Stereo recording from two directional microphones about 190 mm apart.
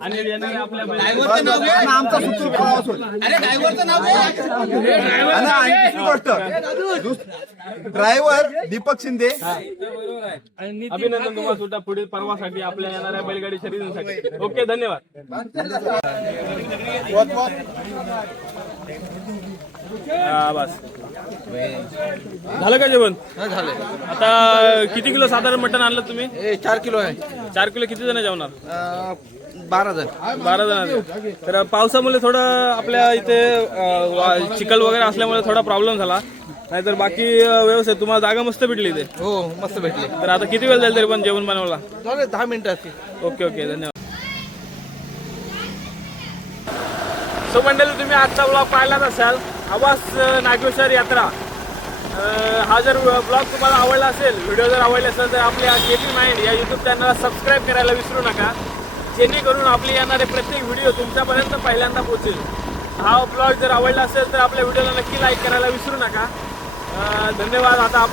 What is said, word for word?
आणि येणारे आपल्या ड्रायव्हरचं नाव घे आणि आमचा सुखरूप प्रवास होईल. अरे ड्रायव्हरचं नाव घे. आणि आणखी गोष्ट, ड्रायव्हर दीपक शिंदे. अभिनंदन तुम्हाला सुद्धा पुढील प्रवासासाठी आपल्या येणाऱ्या बैलगाडी शर्यतीसाठी. ओके, धन्यवाद. बस झालं का जेवण? झालं. आता किती किलो साधारण मटण आणलं तुम्ही? चार किलो आहे. चार किलो किती जण जेवणार? बारा जण. बारा जण. तर पावसामुळे थोडं आपल्या इथे चिखल वगैरे असल्यामुळे थोडा प्रॉब्लेम झाला, नाहीतर बाकी व्यवस्थित तुम्हाला जागा मस्त भेटली इथे. हो, मस्त भेटली. तर आता किती वेळ जाईल तरी पण जेवण बनवला? दहा मिनिटं असतील. ओके ओके, धन्यवाद. सो मंडळी, तुम्ही आजचा ब्लॉग पाहिलाच असाल, आवास नागेश्वर यात्रा. हा जर ब्लॉग तुम्हाला आवडला असेल, व्हिडिओ जर आवडला असेल, तर आपल्या केपी माइंड या यूट्यूब चॅनलला सबस्क्राईब करायला विसरू नका, जेणेकरून आपले येणारे प्रत्येक व्हिडिओ तुमच्यापर्यंत पहिल्यांदा पोहोचेल. हा ब्लॉग जर आवडला असेल तर आपल्या व्हिडिओला नक्की लाईक करायला विसरू नका. धन्यवाद. आता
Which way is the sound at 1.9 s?
5° left (ahead or behind).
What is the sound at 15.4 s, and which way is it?
A man's voice, 20° left (ahead or behind).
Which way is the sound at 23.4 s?
Centre (ahead or behind).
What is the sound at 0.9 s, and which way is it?
Speech, 65° right (ahead or behind).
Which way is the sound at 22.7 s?
25° left (ahead or behind).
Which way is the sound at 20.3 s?
15° left (ahead or behind).